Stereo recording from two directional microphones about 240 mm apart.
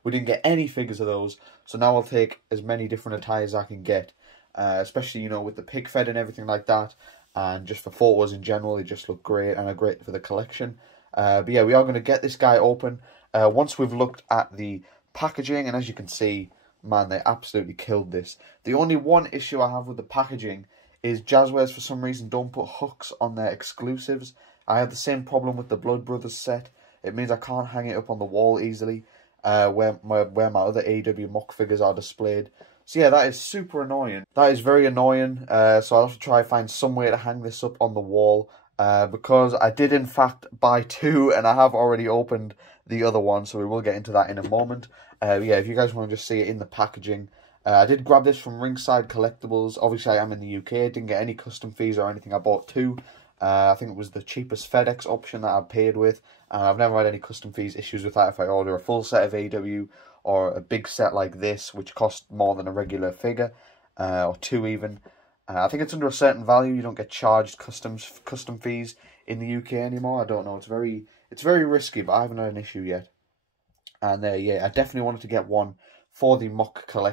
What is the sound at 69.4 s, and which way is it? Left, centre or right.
Speech, centre.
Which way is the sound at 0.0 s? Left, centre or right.
Right.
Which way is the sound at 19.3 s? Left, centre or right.
Centre.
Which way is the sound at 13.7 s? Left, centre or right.
Centre.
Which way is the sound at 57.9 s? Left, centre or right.
Centre.